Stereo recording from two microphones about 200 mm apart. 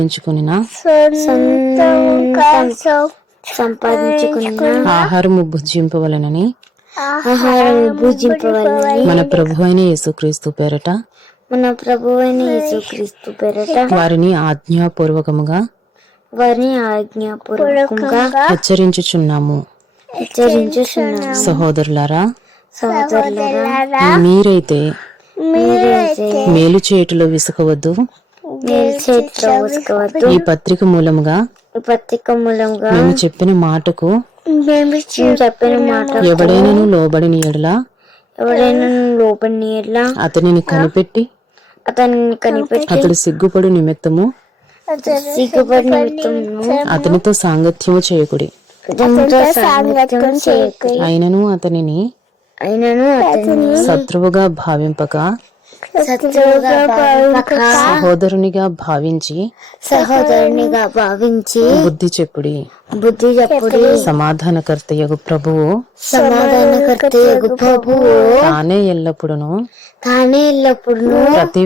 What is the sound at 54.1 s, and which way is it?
Speech, 20° right (ahead or behind).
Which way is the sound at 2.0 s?
25° left (ahead or behind).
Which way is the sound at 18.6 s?
30° right (ahead or behind).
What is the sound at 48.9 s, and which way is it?
A woman's voice, 20° left (ahead or behind).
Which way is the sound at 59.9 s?
20° left (ahead or behind).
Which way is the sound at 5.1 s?
35° right (ahead or behind).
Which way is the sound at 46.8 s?
20° right (ahead or behind).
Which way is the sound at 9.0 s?
25° right (ahead or behind).